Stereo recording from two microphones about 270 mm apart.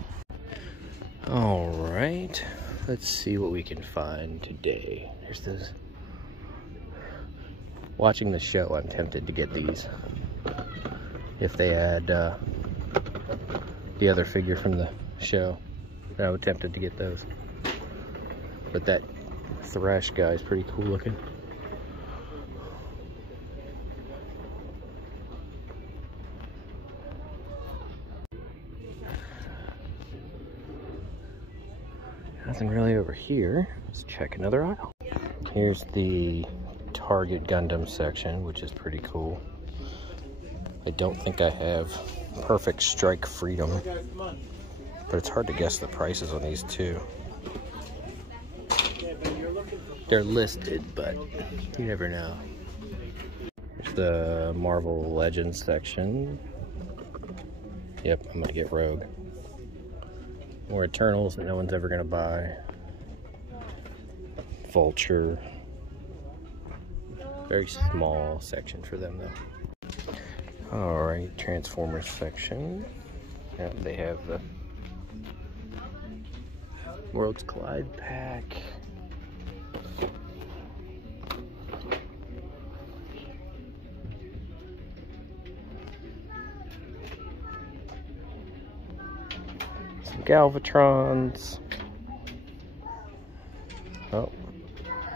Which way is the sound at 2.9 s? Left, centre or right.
Centre.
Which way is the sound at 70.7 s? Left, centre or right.
Centre.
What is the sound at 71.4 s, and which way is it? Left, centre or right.
Speech, centre.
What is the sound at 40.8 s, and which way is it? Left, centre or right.
Speech, centre.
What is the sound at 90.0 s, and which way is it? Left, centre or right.
Speech, centre.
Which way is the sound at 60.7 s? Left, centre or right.
Centre.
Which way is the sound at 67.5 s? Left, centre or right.
Centre.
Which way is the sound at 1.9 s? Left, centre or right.
Centre.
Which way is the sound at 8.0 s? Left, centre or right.
Centre.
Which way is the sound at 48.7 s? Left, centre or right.
Left.